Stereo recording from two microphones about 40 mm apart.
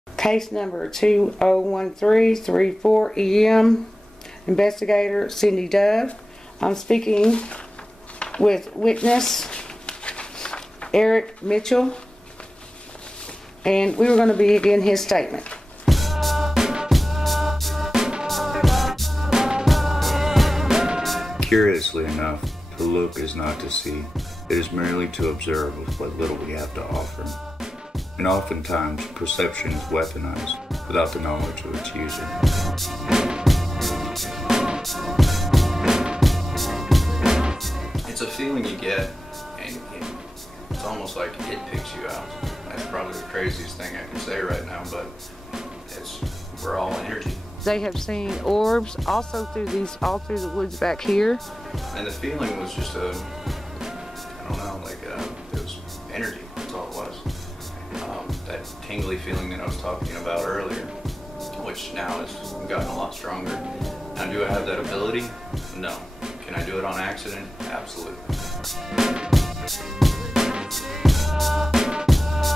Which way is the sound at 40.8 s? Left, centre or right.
Centre.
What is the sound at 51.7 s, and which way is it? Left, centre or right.
Speech, centre.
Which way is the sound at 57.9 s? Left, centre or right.
Centre.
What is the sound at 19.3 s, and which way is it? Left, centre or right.
Drum, centre.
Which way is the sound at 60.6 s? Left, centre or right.
Centre.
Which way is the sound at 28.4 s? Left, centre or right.
Centre.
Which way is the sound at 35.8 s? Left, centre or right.
Centre.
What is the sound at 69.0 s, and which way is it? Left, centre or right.
Drum kit, centre.